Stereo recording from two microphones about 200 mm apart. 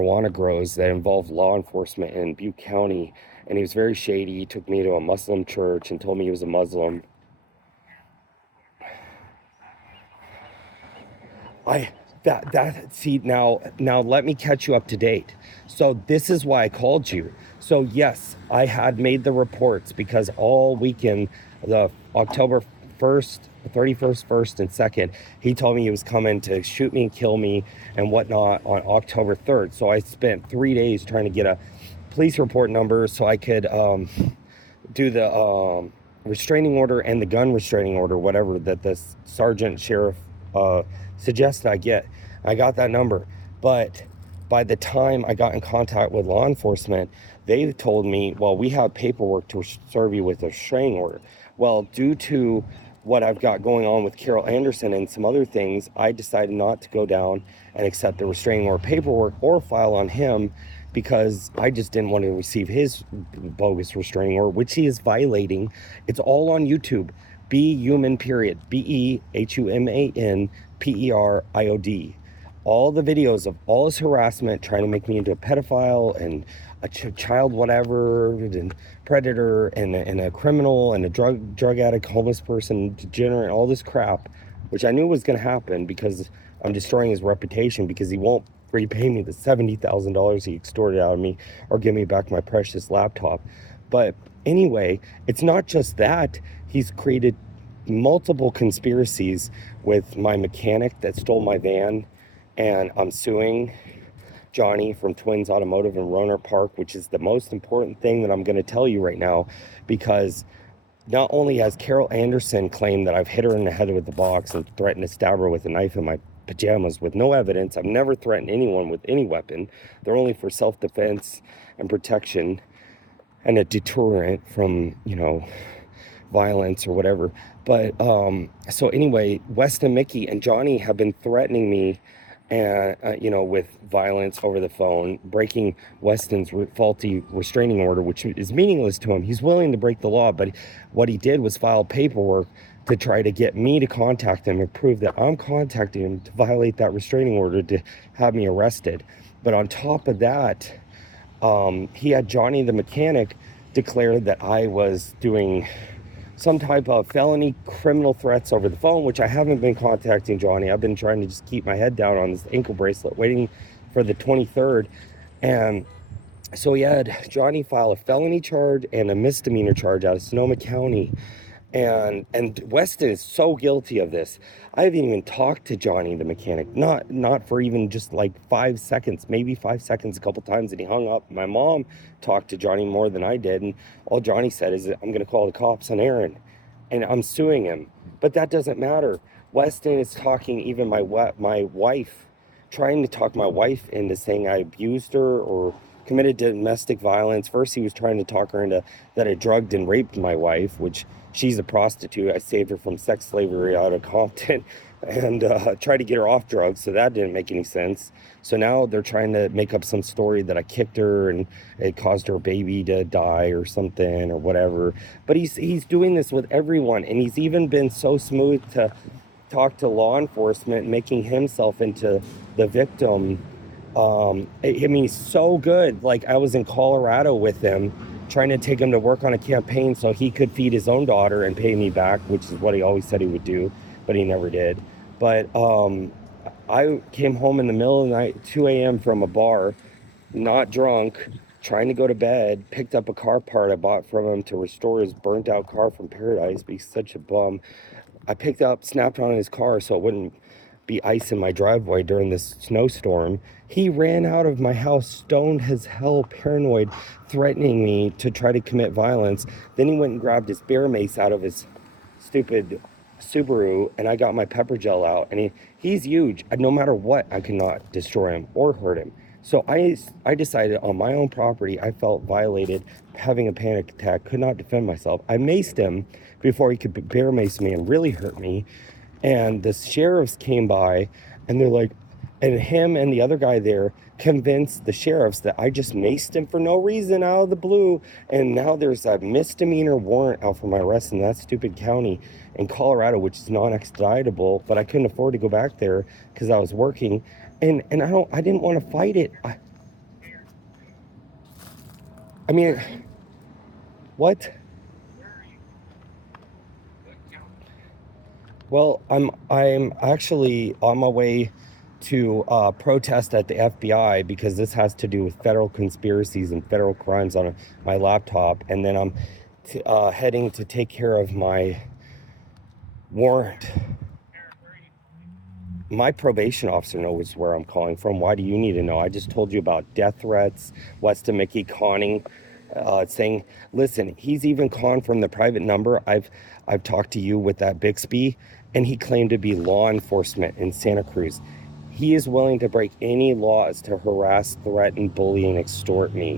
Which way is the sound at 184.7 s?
45° right (ahead or behind).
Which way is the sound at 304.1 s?
40° right (ahead or behind).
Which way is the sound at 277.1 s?
40° right (ahead or behind).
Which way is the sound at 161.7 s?
40° right (ahead or behind).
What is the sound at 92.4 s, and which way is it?
Speech, 40° right (ahead or behind).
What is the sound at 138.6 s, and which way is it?
Speech, 50° right (ahead or behind).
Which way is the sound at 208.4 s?
45° right (ahead or behind).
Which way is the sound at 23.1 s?
50° right (ahead or behind).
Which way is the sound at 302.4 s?
40° right (ahead or behind).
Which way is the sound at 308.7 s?
45° right (ahead or behind).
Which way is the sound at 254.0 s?
45° right (ahead or behind).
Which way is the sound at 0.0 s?
45° right (ahead or behind).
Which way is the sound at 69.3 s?
45° right (ahead or behind).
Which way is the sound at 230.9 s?
40° right (ahead or behind).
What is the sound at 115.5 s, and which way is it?
Speech, 40° right (ahead or behind).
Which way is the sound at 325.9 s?
40° right (ahead or behind).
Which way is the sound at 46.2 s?
40° right (ahead or behind).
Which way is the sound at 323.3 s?
40° right (ahead or behind).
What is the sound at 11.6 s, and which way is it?
Speech, 40° right (ahead or behind).